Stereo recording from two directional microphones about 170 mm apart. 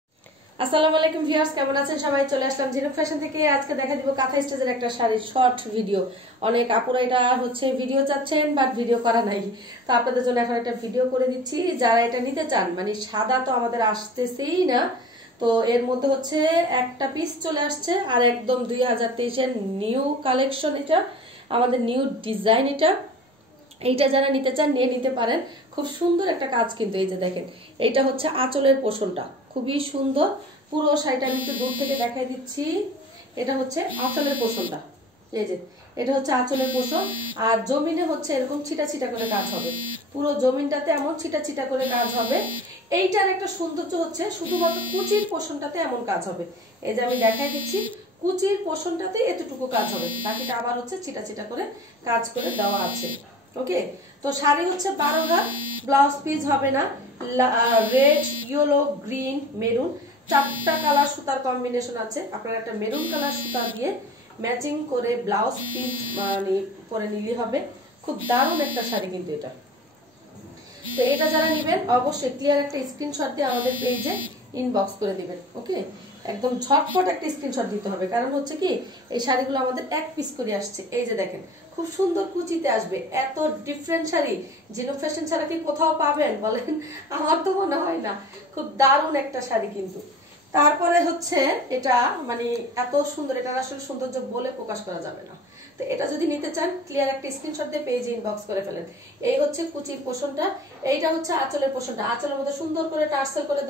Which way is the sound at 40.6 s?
20° right (ahead or behind).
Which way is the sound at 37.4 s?
20° right (ahead or behind).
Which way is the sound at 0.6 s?
30° right (ahead or behind).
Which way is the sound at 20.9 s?
30° right (ahead or behind).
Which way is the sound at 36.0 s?
20° right (ahead or behind).